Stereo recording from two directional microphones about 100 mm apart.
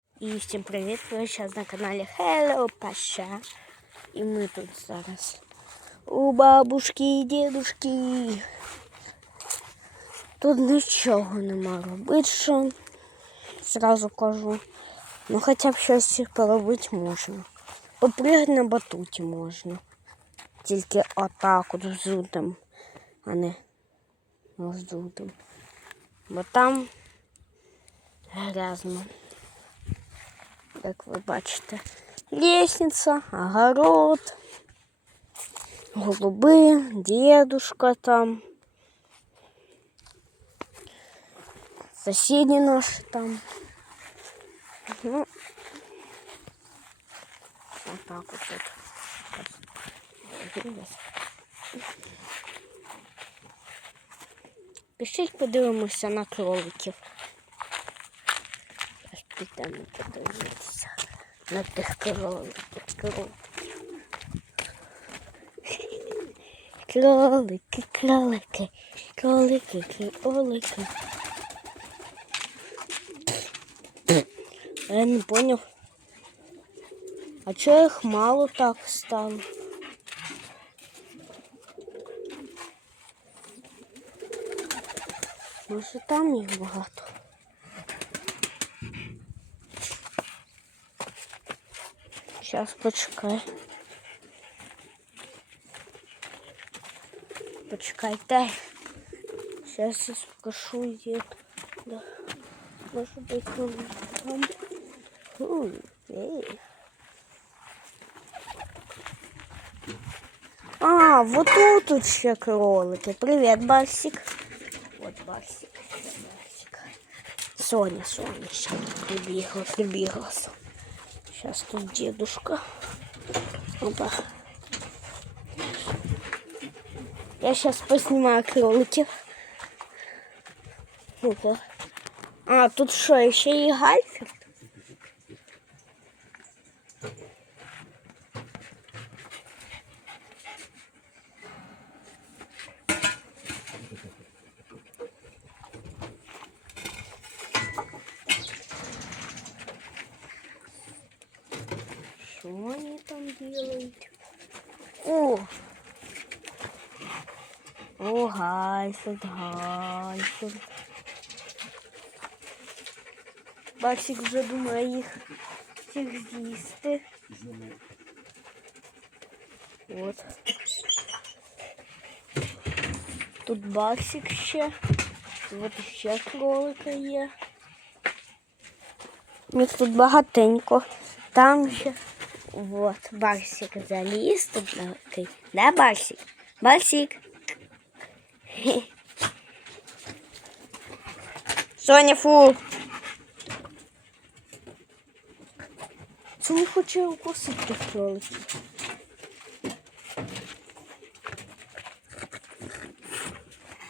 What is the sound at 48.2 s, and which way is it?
Speech, 20° left (ahead or behind).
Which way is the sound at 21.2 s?
10° right (ahead or behind).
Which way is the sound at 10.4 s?
30° right (ahead or behind).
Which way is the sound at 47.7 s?
Centre (ahead or behind).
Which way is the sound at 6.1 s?
25° right (ahead or behind).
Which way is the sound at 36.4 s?
30° right (ahead or behind).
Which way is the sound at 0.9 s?
15° right (ahead or behind).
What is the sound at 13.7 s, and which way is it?
Speech, 45° right (ahead or behind).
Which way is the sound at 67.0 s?
45° right (ahead or behind).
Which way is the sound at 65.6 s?
25° right (ahead or behind).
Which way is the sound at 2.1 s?
15° right (ahead or behind).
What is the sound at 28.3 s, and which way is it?
Speech, 10° left (ahead or behind).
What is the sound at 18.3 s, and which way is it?
Speech, 75° right (ahead or behind).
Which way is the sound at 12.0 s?
45° right (ahead or behind).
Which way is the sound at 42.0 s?
50° right (ahead or behind).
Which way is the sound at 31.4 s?
5° right (ahead or behind).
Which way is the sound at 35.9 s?
55° right (ahead or behind).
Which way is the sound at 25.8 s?
5° right (ahead or behind).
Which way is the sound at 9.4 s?
20° left (ahead or behind).